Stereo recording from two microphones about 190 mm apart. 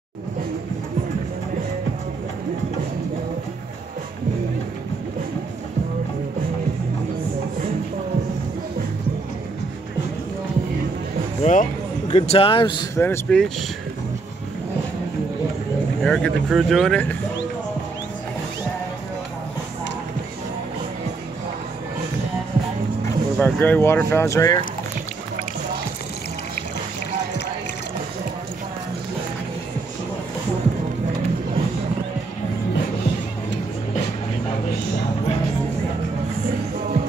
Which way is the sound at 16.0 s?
Centre (ahead or behind).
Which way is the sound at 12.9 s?
10° left (ahead or behind).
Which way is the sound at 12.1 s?
30° left (ahead or behind).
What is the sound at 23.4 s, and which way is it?
Speech, 10° left (ahead or behind).